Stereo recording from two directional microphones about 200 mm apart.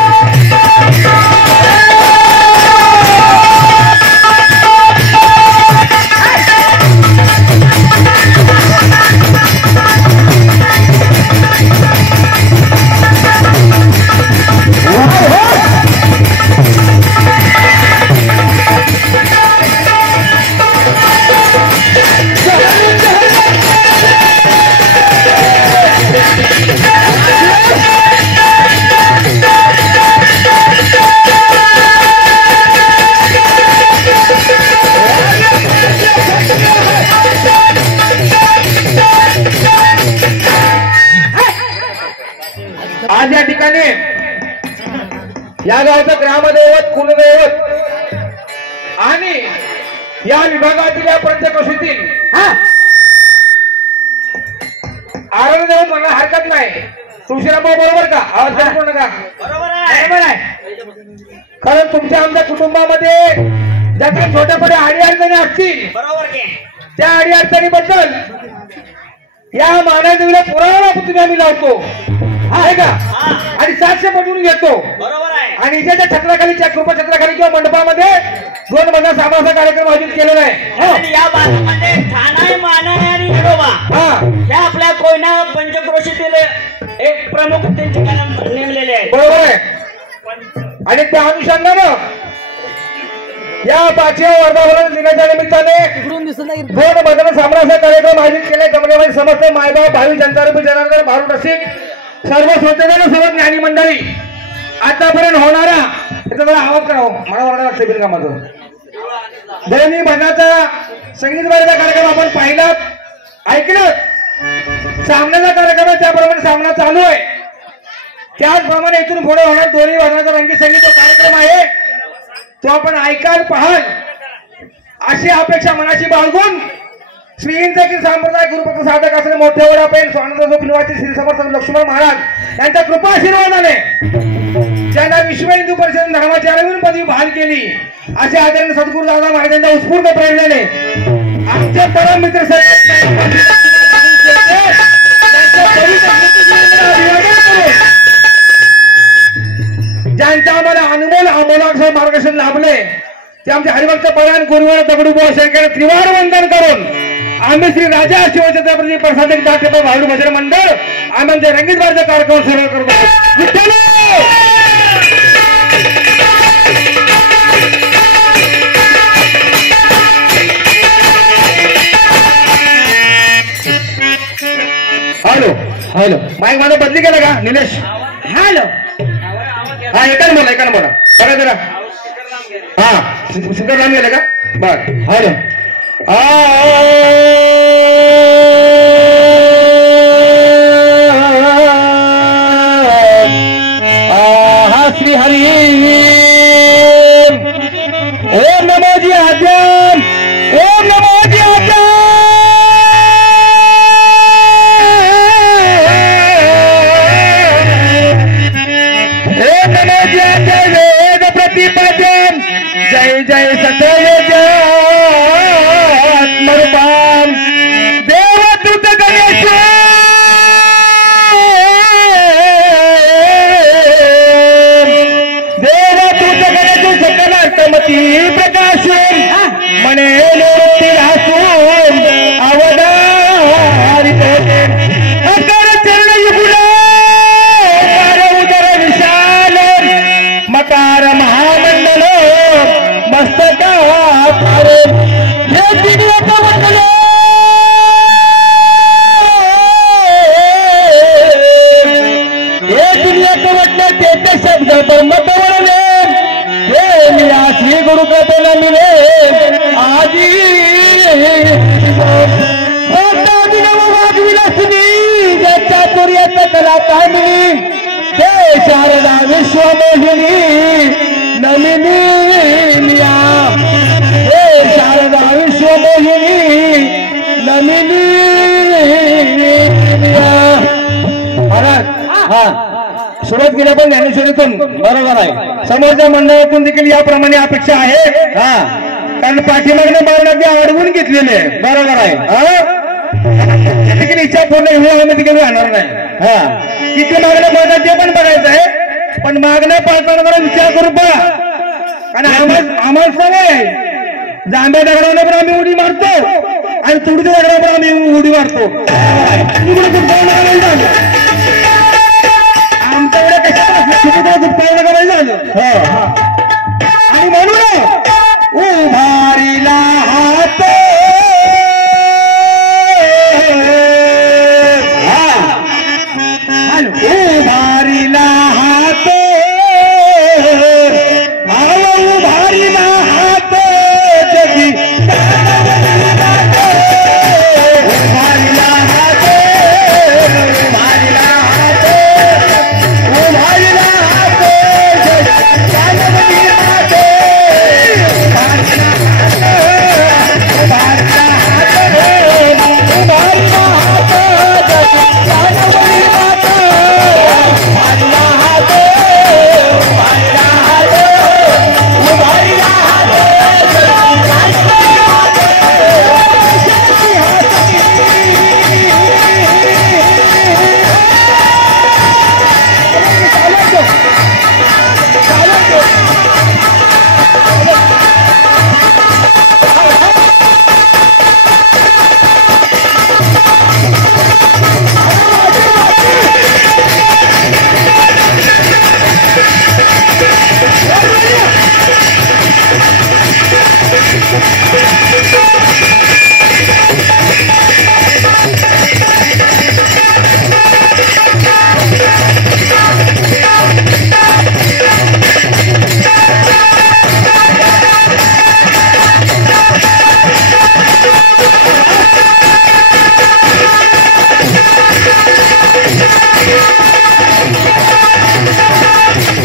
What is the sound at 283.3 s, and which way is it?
A man's voice, 30° right (ahead or behind).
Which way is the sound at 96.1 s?
20° right (ahead or behind).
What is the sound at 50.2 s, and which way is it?
A man's voice, 35° right (ahead or behind).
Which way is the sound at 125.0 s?
40° right (ahead or behind).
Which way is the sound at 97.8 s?
30° right (ahead or behind).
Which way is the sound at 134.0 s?
45° right (ahead or behind).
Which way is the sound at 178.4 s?
45° right (ahead or behind).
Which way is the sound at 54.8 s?
30° right (ahead or behind).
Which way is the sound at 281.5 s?
30° right (ahead or behind).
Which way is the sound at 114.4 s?
40° right (ahead or behind).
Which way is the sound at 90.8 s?
30° right (ahead or behind).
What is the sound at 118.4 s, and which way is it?
A woman's voice, 30° right (ahead or behind).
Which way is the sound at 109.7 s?
40° right (ahead or behind).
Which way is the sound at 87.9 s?
30° right (ahead or behind).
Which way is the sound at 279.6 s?
25° right (ahead or behind).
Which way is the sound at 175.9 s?
45° right (ahead or behind).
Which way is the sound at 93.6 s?
30° right (ahead or behind).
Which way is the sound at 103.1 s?
45° right (ahead or behind).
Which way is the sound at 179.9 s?
45° right (ahead or behind).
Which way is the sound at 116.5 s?
35° right (ahead or behind).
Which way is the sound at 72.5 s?
30° right (ahead or behind).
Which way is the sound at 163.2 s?
45° right (ahead or behind).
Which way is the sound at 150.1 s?
45° right (ahead or behind).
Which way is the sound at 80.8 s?
30° right (ahead or behind).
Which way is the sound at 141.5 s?
40° right (ahead or behind).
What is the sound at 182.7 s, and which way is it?
A man's voice, 45° right (ahead or behind).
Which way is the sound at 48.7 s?
35° right (ahead or behind).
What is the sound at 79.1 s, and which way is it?
Speech, 30° right (ahead or behind).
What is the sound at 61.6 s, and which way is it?
A man's voice, 30° right (ahead or behind).